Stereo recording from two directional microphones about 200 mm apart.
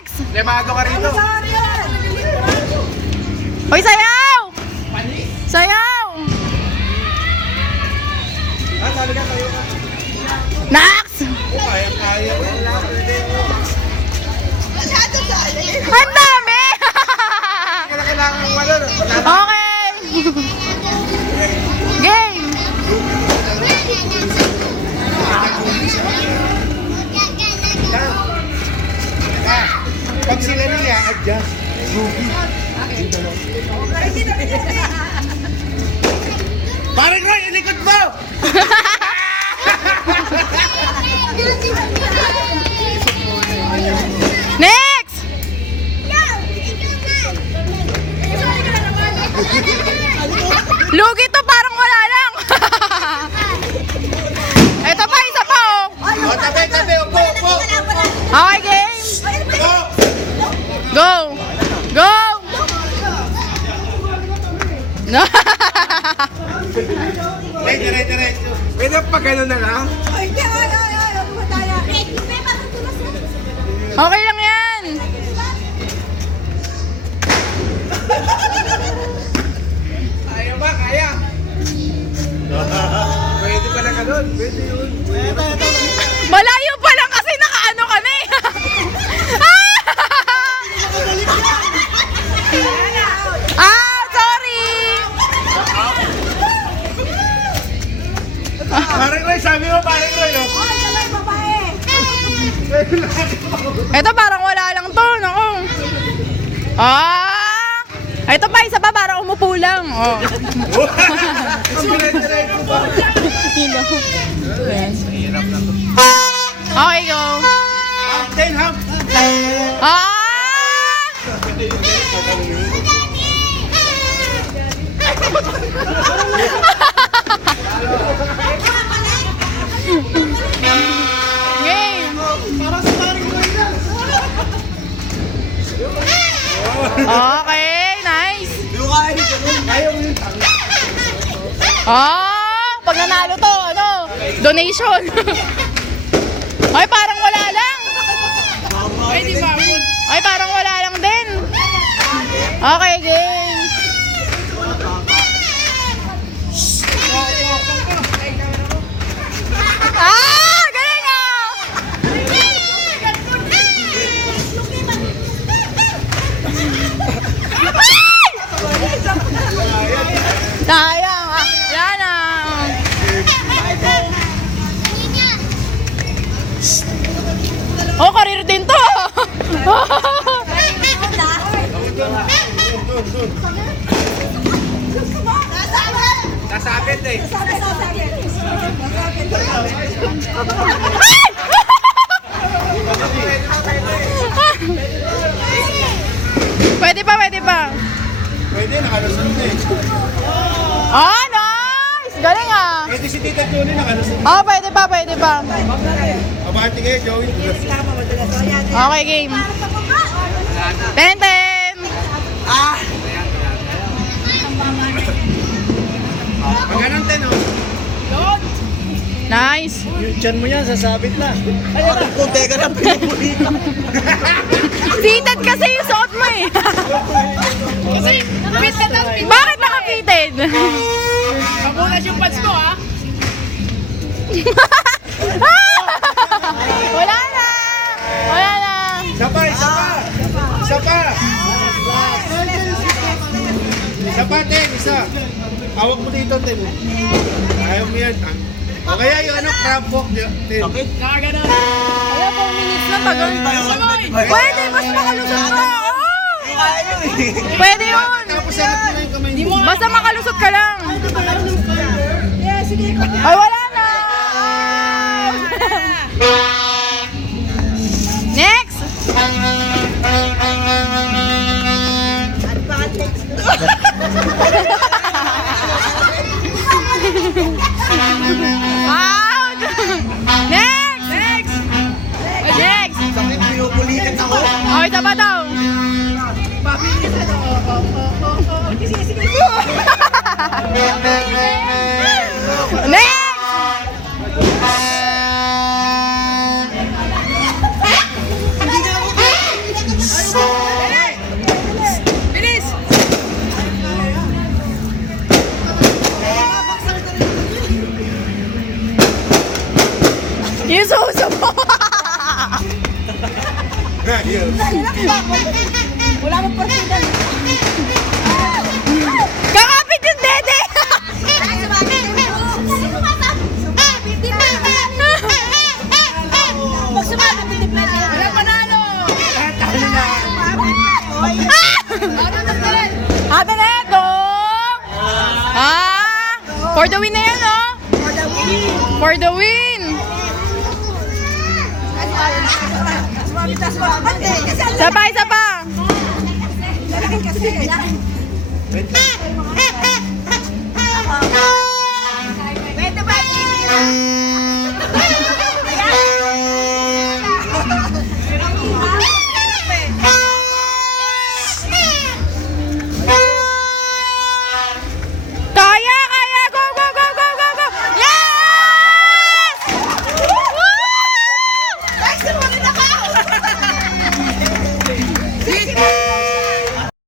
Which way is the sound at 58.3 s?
5° right (ahead or behind).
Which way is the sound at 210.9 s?
Centre (ahead or behind).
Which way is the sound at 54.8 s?
5° right (ahead or behind).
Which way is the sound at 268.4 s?
Centre (ahead or behind).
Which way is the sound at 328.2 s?
50° right (ahead or behind).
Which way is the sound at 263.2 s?
15° left (ahead or behind).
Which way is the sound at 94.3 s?
5° right (ahead or behind).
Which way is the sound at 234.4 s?
5° left (ahead or behind).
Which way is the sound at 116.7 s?
Centre (ahead or behind).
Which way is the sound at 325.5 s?
30° left (ahead or behind).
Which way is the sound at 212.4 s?
10° left (ahead or behind).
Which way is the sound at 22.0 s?
10° right (ahead or behind).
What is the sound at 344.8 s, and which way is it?
Speech, 10° left (ahead or behind).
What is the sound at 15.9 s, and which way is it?
Baby laughter, 10° right (ahead or behind).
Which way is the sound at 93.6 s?
10° right (ahead or behind).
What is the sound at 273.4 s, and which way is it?
Chuckle, centre (ahead or behind).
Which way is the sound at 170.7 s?
10° right (ahead or behind).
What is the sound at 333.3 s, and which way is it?
Music, 10° right (ahead or behind).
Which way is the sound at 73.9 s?
10° right (ahead or behind).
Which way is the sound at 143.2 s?
20° right (ahead or behind).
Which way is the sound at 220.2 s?
45° left (ahead or behind).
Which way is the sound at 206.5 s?
35° right (ahead or behind).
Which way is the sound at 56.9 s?
50° right (ahead or behind).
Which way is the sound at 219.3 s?
Centre (ahead or behind).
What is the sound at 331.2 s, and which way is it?
Music, centre (ahead or behind).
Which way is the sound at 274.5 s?
15° left (ahead or behind).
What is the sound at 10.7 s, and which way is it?
Music, 10° right (ahead or behind).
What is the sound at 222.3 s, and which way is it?
A woman's voice, centre (ahead or behind).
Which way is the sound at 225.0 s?
Centre (ahead or behind).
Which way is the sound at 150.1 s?
Centre (ahead or behind).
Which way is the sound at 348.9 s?
35° left (ahead or behind).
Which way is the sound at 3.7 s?
5° right (ahead or behind).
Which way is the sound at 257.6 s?
5° left (ahead or behind).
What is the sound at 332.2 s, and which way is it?
Chatter, 50° right (ahead or behind).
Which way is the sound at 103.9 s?
Centre (ahead or behind).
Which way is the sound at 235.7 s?
5° left (ahead or behind).